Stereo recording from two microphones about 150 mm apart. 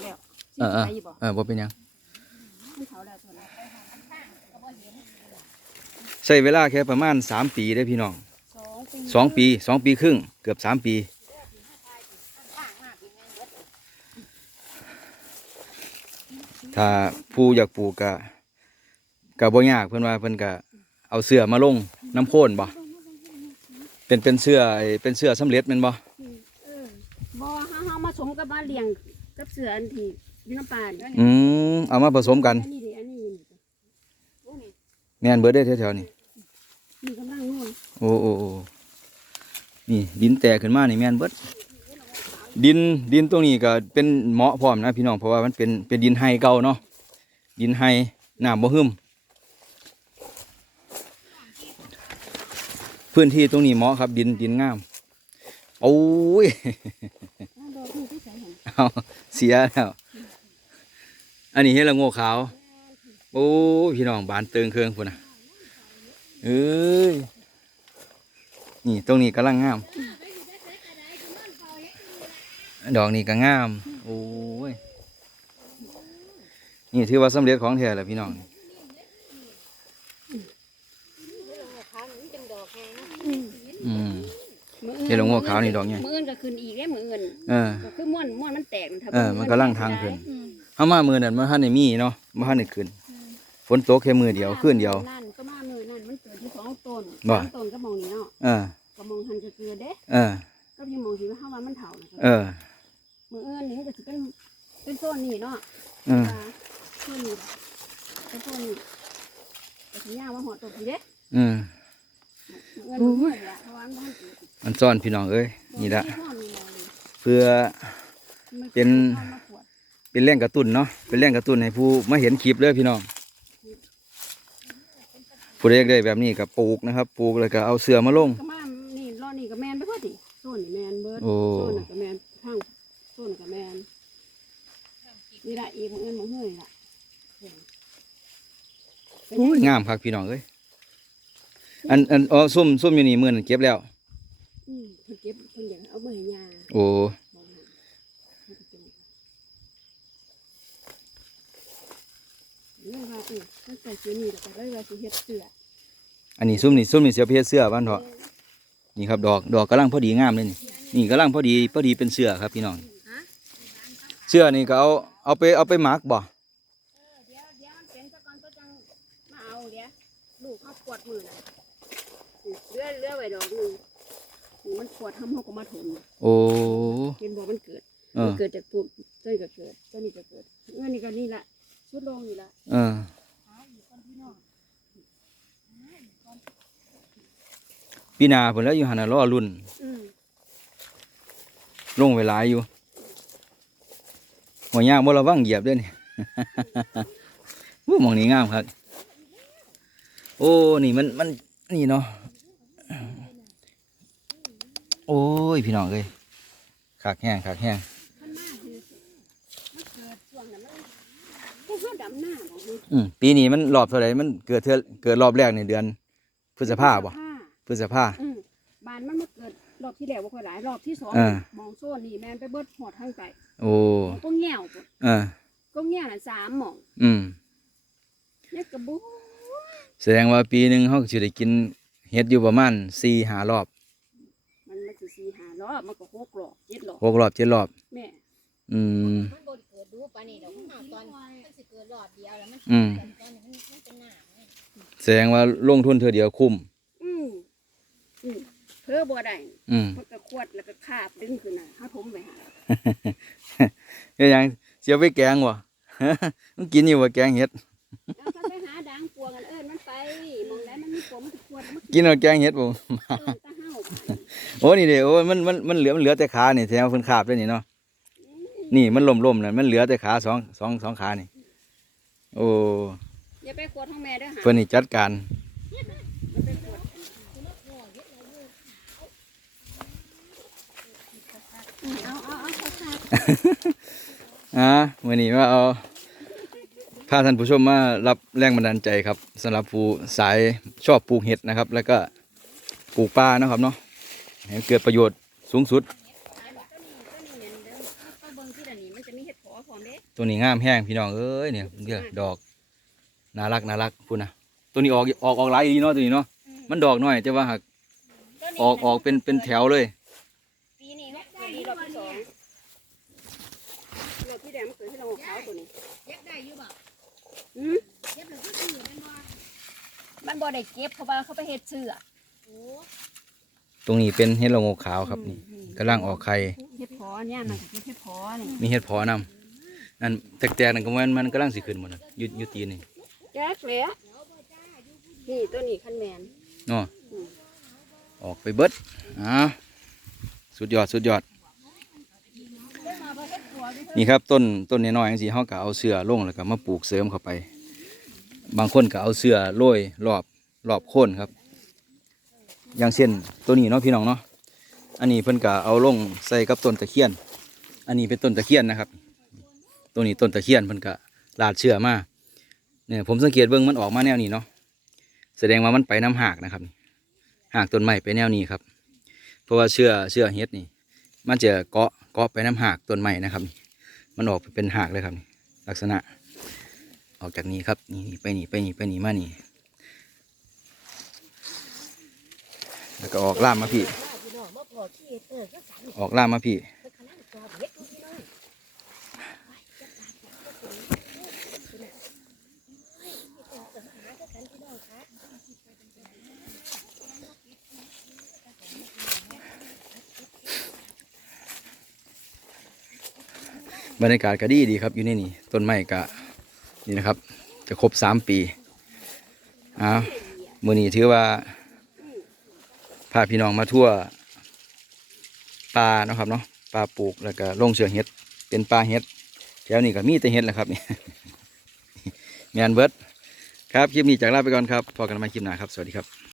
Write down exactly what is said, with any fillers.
แล้วเออเออเออบ่เป็นยังใช้เวลาแค่ประมาณสามปีได้พี่น้องสองปีสองปีครึ่งเกือบสามปีถ้าผู้อยากปลูกก็ก็บ่ยากเพิ่นว่าเพิ่นก็เอาเสื้อมาลงน้ำโพนบ่เป็นเป็นเสื้อเป็นเสื้อสำเร็จแม่นบ่เออบ่เฮาเฮามาผสมกับมาเลี้ยงกับเสื้ออันที่อยู่น้ำปลานี่อืมเอามาผสมกันอันนี้ดิอันนี้โอ้นี่แม่นเบิดได้แถวๆนี่นี่กำลังนู่นโอ้โอ้นี่ดินแตกขึ้นมานี่แม่นเบิดดินดินตรงนี้ก็เป็นเหมาะพร้อมนะพี่น้องเพราะว่ามันเป็นเป็นดินไฮเก่าเนาะดินไฮน้ำบ่หึมพื้นที่ตรงนี้เหมาะครับดินดินงามโอ้ยเอาเสียแล้วอันนี้เห็ดละโง่ขาวโอ้พี่น้องบานเติงเครื่องพุ่นนะเอ้ยนี่ตรงนี้กำลังงามดอกนี้ก็งามโอ้ยนี่ถือว่าสำเร็จของแท้แหละพี่น้องอืมเห็ดละโง่ขาวนี่ดอกไงมืออื่นก็ขึ้นอีกแล้วมืออื่นเออคือม้วนม้วนมันแตกเออมันกำลังทางขึ้นถ้ามามือนั่นมันท่านในมีเนาะมันท่านในขึ้นฝนตกแค่มือเดียวขึ้นเดียวนั่นก็มามือนั่นมันเกิดที่สองต้นสองต้นก็มองนี่เนาะเออก็มองหันจะเกลือเด้เออก็ยังมองที่ว่าเข้ามามันเถาเออมืออื่นนี่ก็จะเป็นเป็นต้นนี่เนาะเออต้นนี่เป็นต้นนี่แต่ที่ยาวว่าหัวต้นเด้อืมมันซ่อนพี่น้องเอ้ยนี่ละเพื่อเป็นเป็นแรงกระตุ้นเนาะเป็นแรงกระตุ้นให้ผู้มาเห็นคลิปเลยพี่น้องผู้เล็กได้แบบนี้กับปลูกนะครับปลูกเลยก็เอาเสือมาลงก็มานี่รอนี่กับแมนไปพอดีโซนนี่แมนเบิร์ดโซนกับแมนข้างโซนกับแมนนี่ละอีกเงินมองเฮ้ยละโอ้ยงามครับพี่น้องเอ้ยอันอันอ๋อส้มส้มอยู่นี่มือนั่นเก็บแล้วอืมเพิ่นเก็บเพิ่นอยากเอาไปให้ยาโอ้เรื่องว่าเออตั้งแต่เจนี่แล้วก็ได้ว่าสิเฮ็ดเสื้ออันนี้ส้มนี่ส้มนี่เสียเพชรเสื้อบ้านเถาะนี่ครับดอกดอกกำลังพอดีงามเลยนี่นี่กำลังพอดีพอดีเป็นเสื้อครับพี่น้องเสื้อนี่ก็เอาเอาไปเอาไปหมักบ่เออเดี๋ยวเดี๋ยวมันเป็นซะก่อนก็จังมาเอาเดี๋ยวลูกเขาปวดมือน่ะเลื่อยเลื่อยไว้ดอกนึงมันปวดทำเขาก็มาถมโอ้เป็นบอกมันเกิดมันเกิดจากปุ่นต้นก็เกิดต้นนี้ก็เกิดเงื่อนนี่ก็นี่ละชุดลงนี่ละเออปีนาผมแล้วอยู่หันล้อรุ่นลงเวลาอยู่หัวยางบ่ระวังเหยียบด้วยนี่มองนี่งามครับโอ้นี่มันมันนี่เนาะโอ้ยพี่น้องเลยขากแห้งขากแห้งอืมปีนี้มันรอบเท่าไหร่มันเกิดเท่าเกิดรอบแรกในเดือนพฤษภาบ่พฤษภาบานมันมาเกิดรอบที่แล้วบ่ค่อยหลายรอบที่สองมองโซนนี่แมนไปเบิดหอดทางใต้โอ้ก็แง่วก็แง่วน่ะสามหม่องอืม เนี่ยกระบุแสดงว่าปีหนึ่งเขาจะได้กินเห็ดอยู่ประมาณสี่ห้ารอบมันมันคือสี่ห้ารอบมันก็หกรอบเจ็ดรอบหกรอบเจ็ดรอบแม่อืมมันบ่เกิดดูปานนี้ดอกมันตอนมันสิเกิดรอบเดียวแล้วมันอืมตอนนี้มันมันเป็นหนามนี่แสดงว่าลงทุนเธอเดียวคุ้มอืมอืมเพื่อบ่ได้อืมมันก็ขวดแล้วก็คาบดึงขึ้นน่ะเฮาถมไปหาเฮ็ดหยังเสียไปแกงบ่มันกินอยู่ว่าแกงเห็ดเอาไปหาด่างปวงกันเอิ้นมันไปมองได้มันมีปวงมันขวดมันกินเอาแกงเห็ดบ่โอ้นี่เด้โอ้มันมันมันเหลือมันเหลือแต่ขานี่แถวเพิ่นคาบด้วยนี่เนาะนี่มันล่มๆน่ะมันเหลือแต่ขาสองสองสองขานี่โอ้อย่าไปขวดของแม่เด้อหาเพิ่นนี่จัดการเอาเอาเอาอ่ามื้อนี้ว่าเอาพาท่านผู้ชมมารับแรงบันดาลใจครับสำหรับผู้สายชอบปลูกเห็ดนะครับแล้วก็ปลูกปลานะครับเนาะให้เกิดประโยชน์สูงสุดตัวนี้งามแห้งพี่น้องเอ้ยเนี่ยเดี๋ยวดอกน่ารักน่ารักพูดนะตัวนี้ออกออกออกหลายดีเนาะตัวนี้เนาะมันดอกน้อยแต่ว่าหักออกออกเป็นเป็นแถวเลยปีนี้ปีรอบที่สองรอบที่แดงมันเกิดที่เราขาวตัวนี้เก็บได้อยู่บ่อืมเก็บหรือก็ซื้อมันบ่มันบ่ได้เก็บเพราะว่าเขาไปเฮ็ดเชื่อโอ้ตรงนี้เป็นเห็ดละโงกขาวครับนี่กำลังออกไข่เห็ดพอเนี่ยมันเห็ดพอนี่มีเห็ดพอนำนั่นแตกๆนั่นก็มันมันกำลังสิขึ้นหมดน่ะยุดยุตีนี่แจ๊กเลยนี่ตัวนี้คันแมนเนาะออกไปเบิดอ่าสุดยอดสุดยอดนี่ครับต้นต้นน้อยๆจังซี่เฮาก็เอาเสื่อลงแล้วก็มาปลูกเสริมเข้าไปบางคนก็เอาเสื่อโรยรอบรอบโคนครับอย่างเช่นตัวนี้เนาะพี่น้องเนาะอันนี้เพิ่นก็เอาลงใส่กับต้นตะเคียนอันนี้เป็นต้นตะเคียนนะครับตัวนี้ต้นตะเคียนเพิ่นก็ลาดเชื่อมาเนี่ยผมสังเกตเบิ่งมันออกมาแนวนี้เนาะแสดงว่ามันไปน้ำหากนะครับหากต้นไม้ไปแนวนี้ครับเพราะว่าเชื่อเชื่อเฮ็ดนี่มันจะเกาะเกาะไปน้ำหากต้นไม้นะครับมันออกเป็นหากเลยครับลักษณะออกจากนี้ครับนี่ไปนี่ไปนี่ไปนี่มานี่แล้วก็ออกล่ามมาพี่ออกล่ามมาพี่บรรยากาศก็ดีดีครับอยู่ในนี่ต้นไม้ก็นี่นะครับจะครบสามปีอ้าวมื้อนี้ถือว่าพาพี่น้องมาทั่วปลาเนาะครับเนาะปลาปลูกแล้วก็ลงเสือเห็ดเป็นปลาเห็ดแถวนี้ก็มีแต่เห็ดแหละครับนี่แมนเบิร์ดครับคลิปนี้จากลาไปก่อนครับพบกันใหม่คลิปหน้าครับสวัสดีครับ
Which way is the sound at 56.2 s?
Centre (ahead or behind).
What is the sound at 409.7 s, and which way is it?
Speech, centre (ahead or behind).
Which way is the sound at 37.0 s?
5° left (ahead or behind).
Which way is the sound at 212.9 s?
10° right (ahead or behind).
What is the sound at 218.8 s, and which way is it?
Speech, 10° left (ahead or behind).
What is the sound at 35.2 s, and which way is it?
Speech, 25° left (ahead or behind).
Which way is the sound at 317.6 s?
20° right (ahead or behind).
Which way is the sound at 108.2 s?
5° left (ahead or behind).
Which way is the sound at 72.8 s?
Centre (ahead or behind).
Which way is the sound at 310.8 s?
55° left (ahead or behind).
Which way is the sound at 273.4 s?
90° left.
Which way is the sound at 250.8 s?
60° left (ahead or behind).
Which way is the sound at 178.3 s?
90° right.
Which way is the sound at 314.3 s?
75° left (ahead or behind).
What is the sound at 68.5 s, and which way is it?
Speech, 10° left (ahead or behind).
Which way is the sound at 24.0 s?
15° right (ahead or behind).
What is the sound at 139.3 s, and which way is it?
Speech, centre (ahead or behind).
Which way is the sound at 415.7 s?
10° left (ahead or behind).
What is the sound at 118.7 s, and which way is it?
Speech, 20° left (ahead or behind).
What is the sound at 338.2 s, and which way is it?
Speech, 5° left (ahead or behind).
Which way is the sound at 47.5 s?
5° left (ahead or behind).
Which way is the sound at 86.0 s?
90° left.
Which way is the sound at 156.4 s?
15° left (ahead or behind).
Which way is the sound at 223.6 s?
10° left (ahead or behind).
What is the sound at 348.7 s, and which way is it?
Speech, centre (ahead or behind).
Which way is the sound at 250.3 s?
75° left (ahead or behind).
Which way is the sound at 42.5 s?
5° left (ahead or behind).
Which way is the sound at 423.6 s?
5° left (ahead or behind).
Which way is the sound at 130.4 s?
10° right (ahead or behind).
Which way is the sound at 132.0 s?
45° right (ahead or behind).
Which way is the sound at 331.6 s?
5° left (ahead or behind).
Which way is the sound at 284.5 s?
15° left (ahead or behind).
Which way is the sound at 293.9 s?
85° left.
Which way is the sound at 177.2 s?
70° right (ahead or behind).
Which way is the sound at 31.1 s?
15° left (ahead or behind).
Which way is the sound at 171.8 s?
10° left (ahead or behind).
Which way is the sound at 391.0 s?
90° left.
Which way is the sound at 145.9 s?
90° right.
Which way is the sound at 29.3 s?
45° left (ahead or behind).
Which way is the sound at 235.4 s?
25° left (ahead or behind).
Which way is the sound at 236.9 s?
20° left (ahead or behind).